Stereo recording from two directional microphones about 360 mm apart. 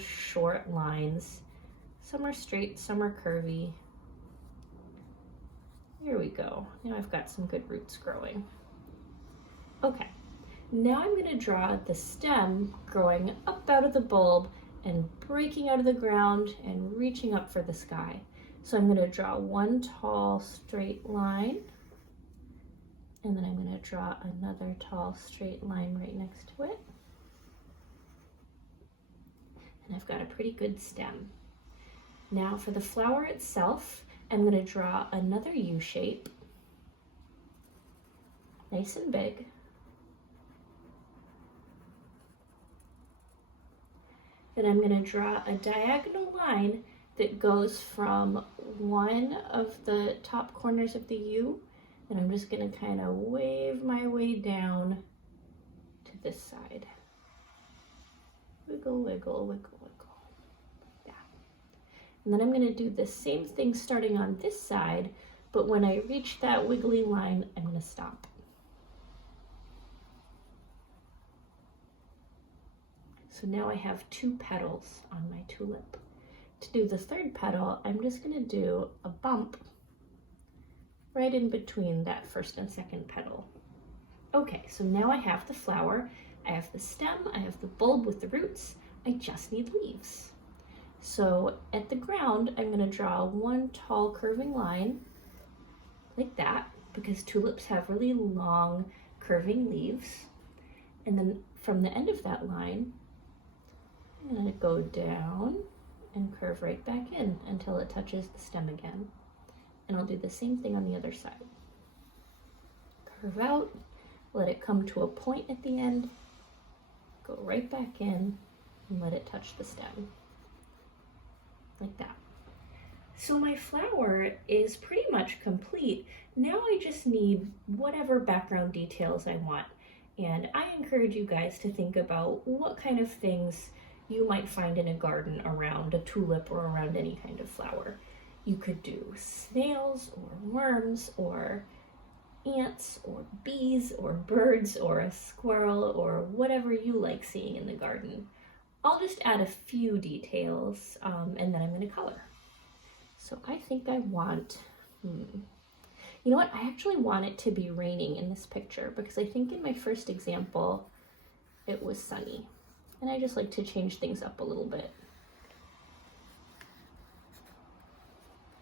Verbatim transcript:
short lines. Some are straight, some are curvy. Here we go. Now I've got some good roots growing. Okay, now I'm gonna draw the stem growing up out of the bulb and breaking out of the ground and reaching up for the sky. So I'm gonna draw one tall straight line, and then I'm gonna draw another tall straight line right next to it. And I've got a pretty good stem. Now for the flower itself, I'm gonna draw another U shape, nice and big. Then I'm gonna draw a diagonal line that goes from one of the top corners of the U, and I'm just gonna kind of wave my way down to this side. Wiggle, wiggle, wiggle, wiggle, like that. And then I'm gonna do the same thing starting on this side, but when I reach that wiggly line, I'm gonna stop. So now I have two petals on my tulip. To do the third petal, I'm just gonna do a bump right in between that first and second petal. Okay, so now I have the flower, I have the stem, I have the bulb with the roots, I just need leaves. So at the ground, I'm gonna draw one tall curving line like that, because tulips have really long curving leaves. And then from the end of that line, I'm gonna go down and curve right back in until it touches the stem again. And I'll do the same thing on the other side. Curve out, let it come to a point at the end, go right back in and let it touch the stem, like that. So my flower is pretty much complete. Now I just need whatever background details I want. And I encourage you guys to think about what kind of things you might find in a garden around a tulip or around any kind of flower. You could do snails or worms or ants or bees or birds or a squirrel or whatever you like seeing in the garden. I'll just add a few details um, and then I'm going to color. So I think I want, hmm, you know what, I actually want it to be raining in this picture because I think in my first example it was sunny. And I just like to change things up a little bit.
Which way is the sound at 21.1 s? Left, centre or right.
Centre.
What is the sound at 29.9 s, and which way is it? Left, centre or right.
Speech, centre.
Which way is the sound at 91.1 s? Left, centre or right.
Centre.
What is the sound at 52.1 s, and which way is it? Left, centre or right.
Speech, centre.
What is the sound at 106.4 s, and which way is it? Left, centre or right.
A woman's voice, centre.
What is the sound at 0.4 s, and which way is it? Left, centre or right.
Speech, centre.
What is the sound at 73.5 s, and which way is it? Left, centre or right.
A woman's voice, centre.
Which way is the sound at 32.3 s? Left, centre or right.
Centre.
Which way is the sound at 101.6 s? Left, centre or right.
Centre.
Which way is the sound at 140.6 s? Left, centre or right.
Centre.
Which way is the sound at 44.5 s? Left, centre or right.
Centre.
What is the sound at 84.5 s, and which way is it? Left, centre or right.
Speech, centre.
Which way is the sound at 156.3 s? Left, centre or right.
Centre.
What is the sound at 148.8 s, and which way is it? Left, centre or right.
A woman's voice, centre.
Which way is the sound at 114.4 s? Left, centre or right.
Centre.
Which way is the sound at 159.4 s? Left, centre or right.
Centre.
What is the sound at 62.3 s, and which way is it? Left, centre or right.
Speech, centre.